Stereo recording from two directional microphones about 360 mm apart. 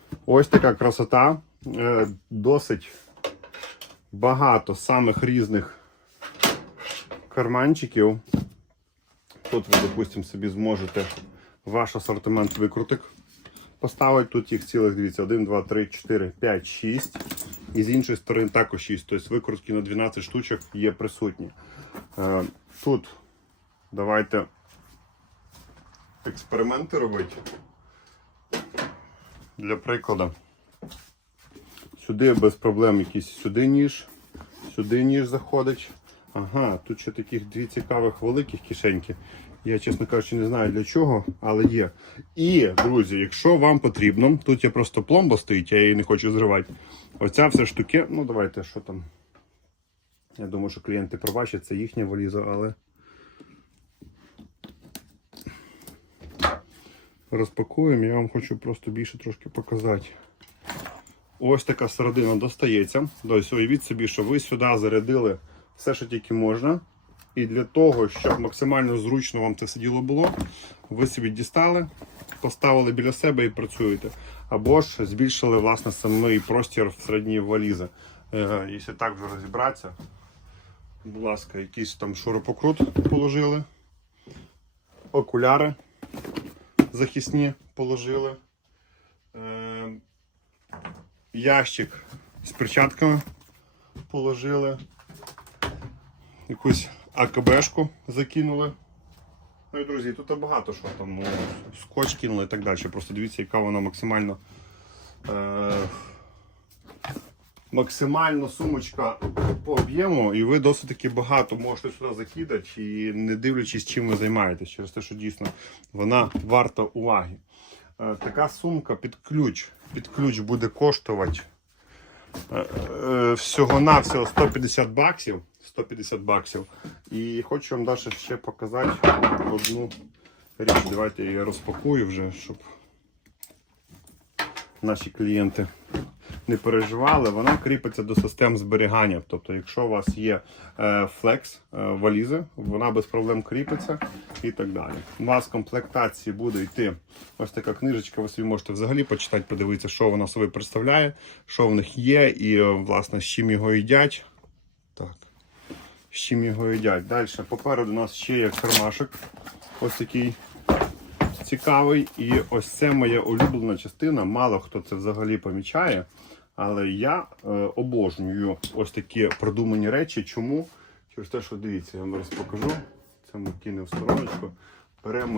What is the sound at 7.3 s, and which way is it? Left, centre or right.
Speech, centre.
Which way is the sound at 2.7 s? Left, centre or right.
Centre.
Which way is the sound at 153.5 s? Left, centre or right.
Centre.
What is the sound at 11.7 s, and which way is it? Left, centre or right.
Speech, centre.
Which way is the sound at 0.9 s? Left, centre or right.
Centre.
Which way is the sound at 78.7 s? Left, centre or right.
Centre.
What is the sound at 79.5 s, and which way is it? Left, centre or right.
Speech, centre.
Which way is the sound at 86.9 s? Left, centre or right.
Right.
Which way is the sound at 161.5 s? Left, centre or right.
Centre.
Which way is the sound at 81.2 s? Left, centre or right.
Right.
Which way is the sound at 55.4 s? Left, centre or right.
Left.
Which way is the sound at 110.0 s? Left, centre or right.
Centre.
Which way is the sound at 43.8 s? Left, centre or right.
Centre.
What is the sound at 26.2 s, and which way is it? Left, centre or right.
Speech, right.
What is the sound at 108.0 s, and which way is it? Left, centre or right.
Speech, centre.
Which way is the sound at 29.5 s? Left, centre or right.
Centre.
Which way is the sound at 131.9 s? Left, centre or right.
Centre.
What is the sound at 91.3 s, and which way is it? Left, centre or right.
Speech, right.